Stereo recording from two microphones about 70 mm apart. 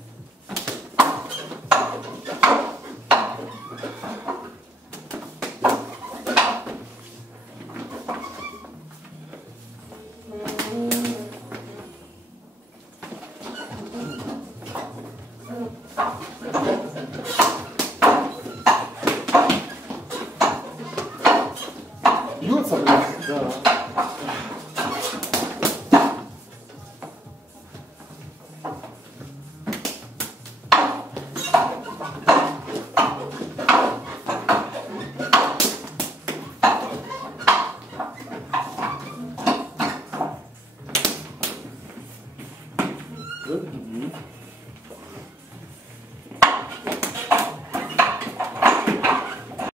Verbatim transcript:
Бьется, блядь? Да.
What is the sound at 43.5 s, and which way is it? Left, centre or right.
Bird, right.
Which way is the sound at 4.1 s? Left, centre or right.
Right.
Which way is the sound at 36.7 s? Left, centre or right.
Right.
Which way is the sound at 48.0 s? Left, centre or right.
Right.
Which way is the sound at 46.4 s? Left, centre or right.
Right.